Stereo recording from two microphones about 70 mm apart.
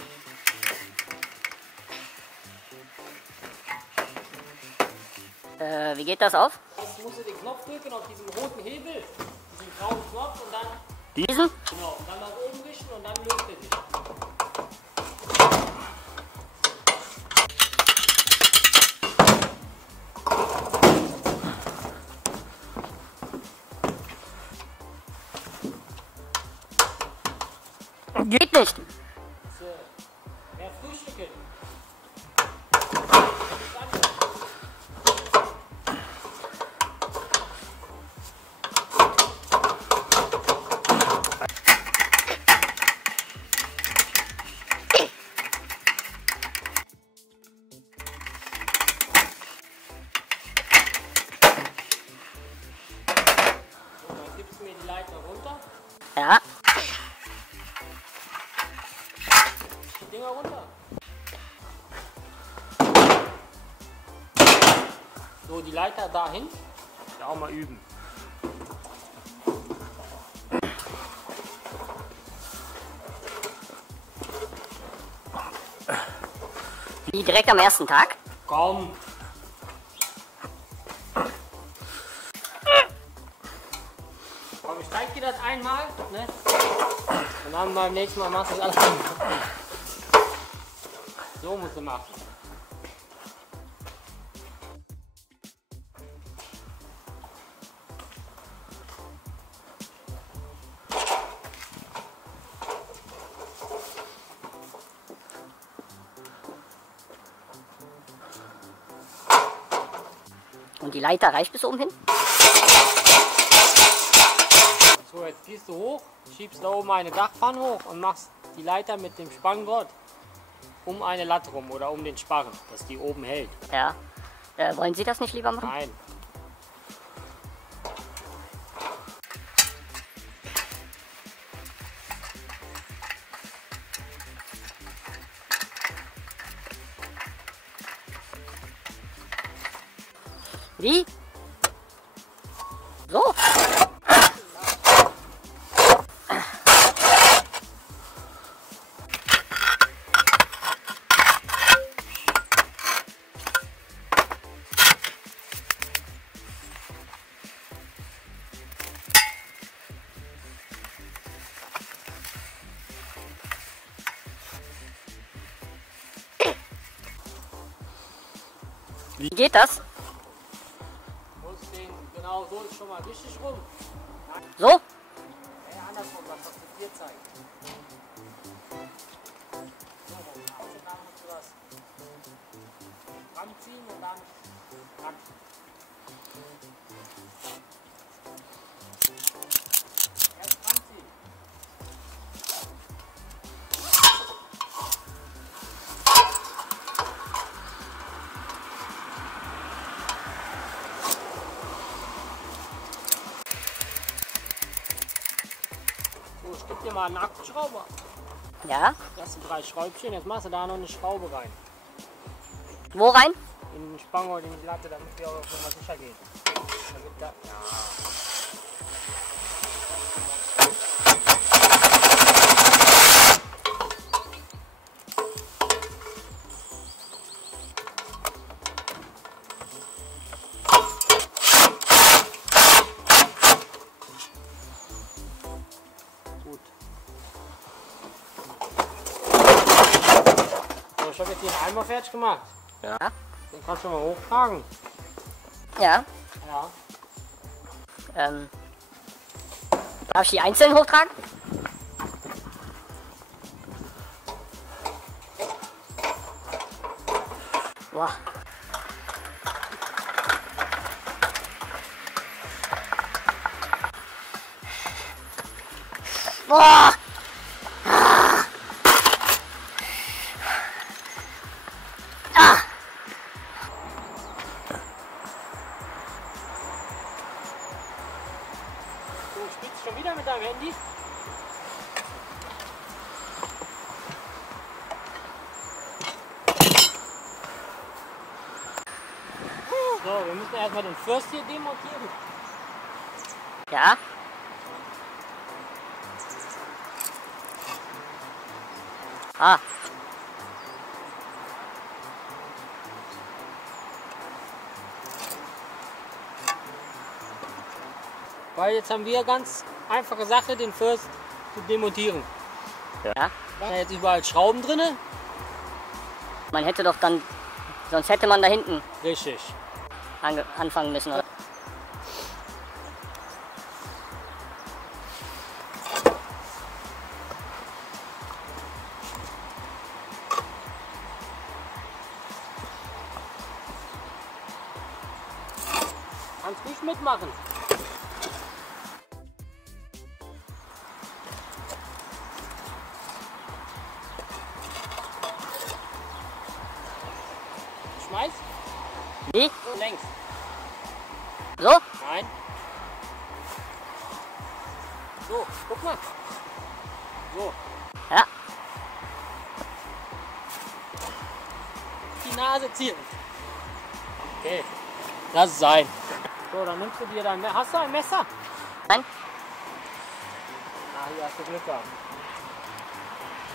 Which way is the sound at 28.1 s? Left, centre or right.
Left.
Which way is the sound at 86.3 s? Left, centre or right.
Centre.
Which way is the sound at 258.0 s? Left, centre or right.
Left.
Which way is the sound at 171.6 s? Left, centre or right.
Centre.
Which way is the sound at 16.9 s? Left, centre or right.
Centre.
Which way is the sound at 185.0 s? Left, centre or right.
Left.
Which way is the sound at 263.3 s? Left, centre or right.
Centre.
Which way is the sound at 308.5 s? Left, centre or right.
Centre.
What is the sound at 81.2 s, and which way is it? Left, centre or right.
Dog, left.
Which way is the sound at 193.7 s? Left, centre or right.
Centre.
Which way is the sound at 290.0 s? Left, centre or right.
Centre.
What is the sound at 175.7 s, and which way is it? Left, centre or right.
Music, left.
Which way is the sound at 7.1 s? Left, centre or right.
Centre.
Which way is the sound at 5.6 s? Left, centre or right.
Left.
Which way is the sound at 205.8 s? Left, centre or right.
Centre.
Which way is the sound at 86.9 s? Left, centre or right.
Left.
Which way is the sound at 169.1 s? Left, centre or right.
Left.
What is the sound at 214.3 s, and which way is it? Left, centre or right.
Speech, left.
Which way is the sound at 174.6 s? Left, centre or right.
Left.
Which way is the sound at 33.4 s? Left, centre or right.
Left.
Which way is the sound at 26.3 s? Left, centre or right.
Centre.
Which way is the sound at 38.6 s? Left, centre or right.
Centre.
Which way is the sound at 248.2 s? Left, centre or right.
Centre.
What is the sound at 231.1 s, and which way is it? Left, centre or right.
Wood, centre.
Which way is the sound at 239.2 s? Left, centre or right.
Left.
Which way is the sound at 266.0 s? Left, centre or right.
Centre.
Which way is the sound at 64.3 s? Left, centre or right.
Centre.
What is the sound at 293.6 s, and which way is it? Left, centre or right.
Speech, left.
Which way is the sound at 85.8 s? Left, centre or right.
Left.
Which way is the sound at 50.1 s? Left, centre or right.
Centre.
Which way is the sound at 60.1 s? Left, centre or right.
Left.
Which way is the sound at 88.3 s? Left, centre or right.
Centre.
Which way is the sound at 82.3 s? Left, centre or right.
Centre.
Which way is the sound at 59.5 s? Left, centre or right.
Centre.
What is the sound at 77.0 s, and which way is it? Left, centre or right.
Speech, left.